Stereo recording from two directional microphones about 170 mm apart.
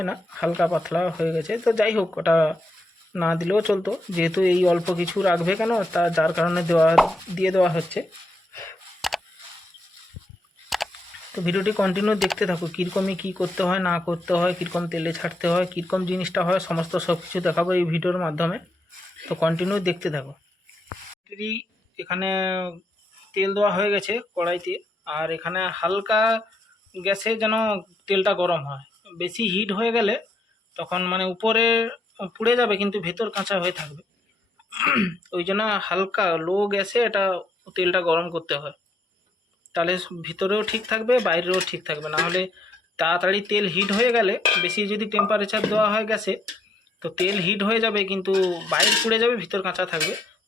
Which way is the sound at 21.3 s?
20° right (ahead or behind).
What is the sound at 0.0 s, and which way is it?
Speech, 5° right (ahead or behind).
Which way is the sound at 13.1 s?
10° right (ahead or behind).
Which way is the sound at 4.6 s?
5° left (ahead or behind).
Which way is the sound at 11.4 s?
5° right (ahead or behind).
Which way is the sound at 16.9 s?
5° right (ahead or behind).